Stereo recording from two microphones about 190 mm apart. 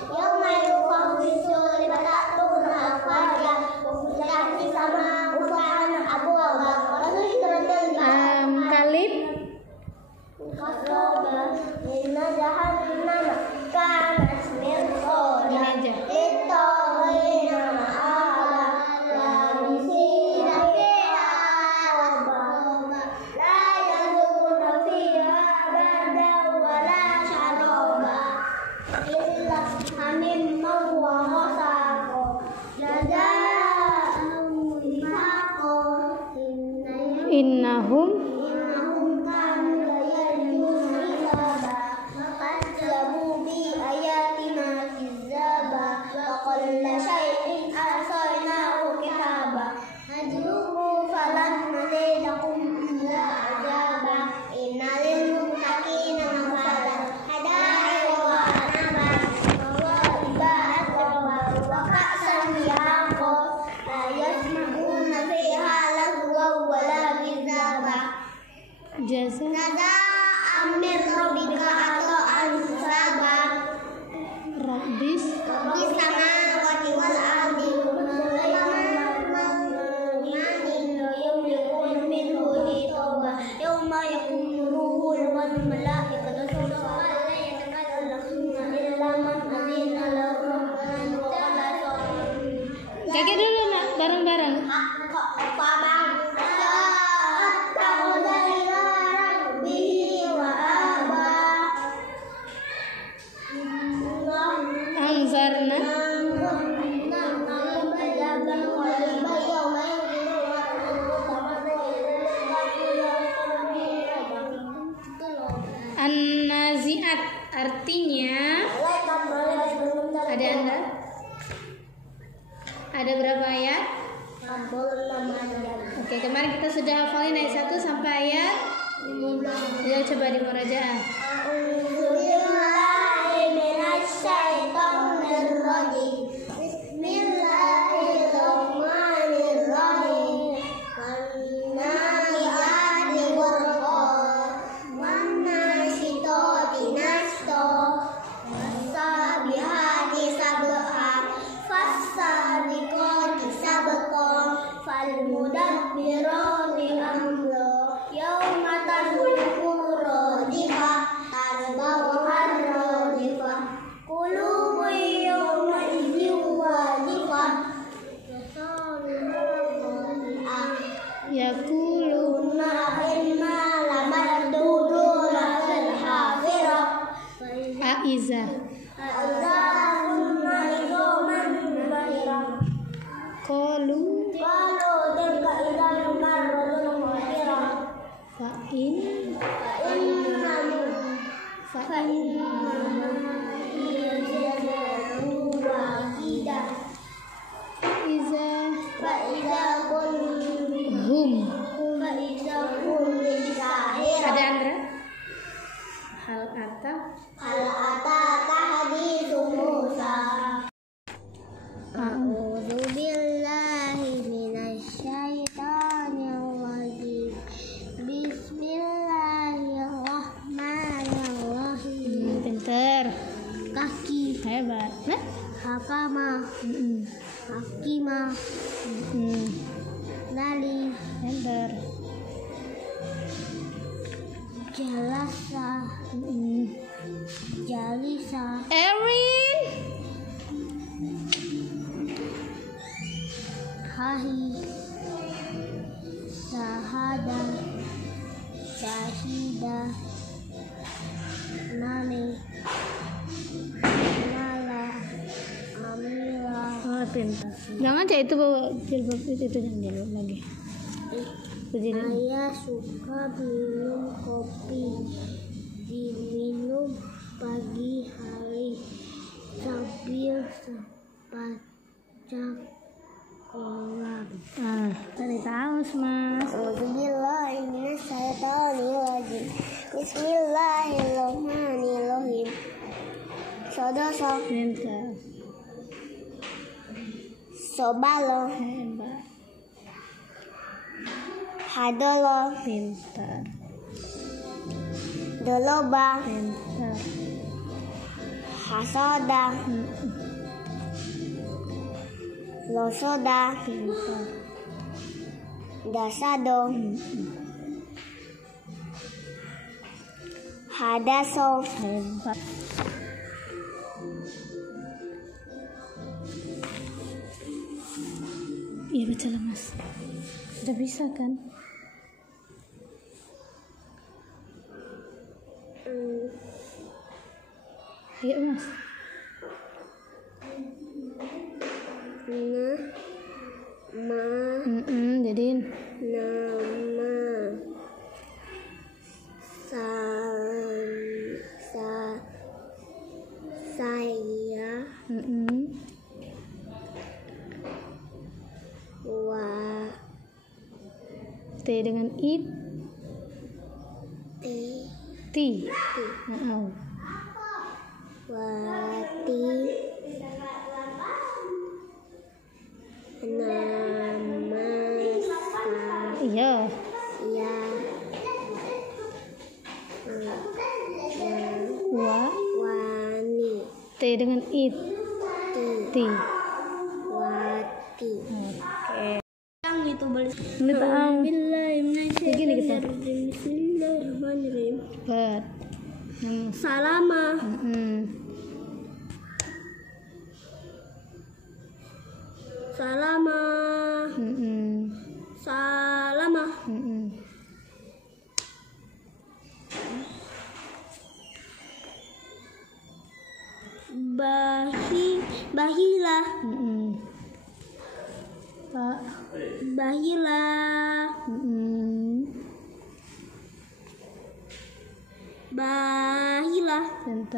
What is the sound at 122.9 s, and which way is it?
A woman's voice, 50° left (ahead or behind).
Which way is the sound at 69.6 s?
45° right (ahead or behind).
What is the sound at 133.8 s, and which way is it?
Child singing, centre (ahead or behind).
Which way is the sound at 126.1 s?
50° left (ahead or behind).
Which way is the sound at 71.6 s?
45° right (ahead or behind).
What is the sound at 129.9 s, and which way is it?
A woman's voice, 50° left (ahead or behind).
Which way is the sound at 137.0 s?
45° right (ahead or behind).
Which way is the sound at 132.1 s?
50° right (ahead or behind).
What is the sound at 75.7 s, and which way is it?
Child singing, 45° right (ahead or behind).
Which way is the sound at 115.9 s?
35° left (ahead or behind).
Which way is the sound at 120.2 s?
50° left (ahead or behind).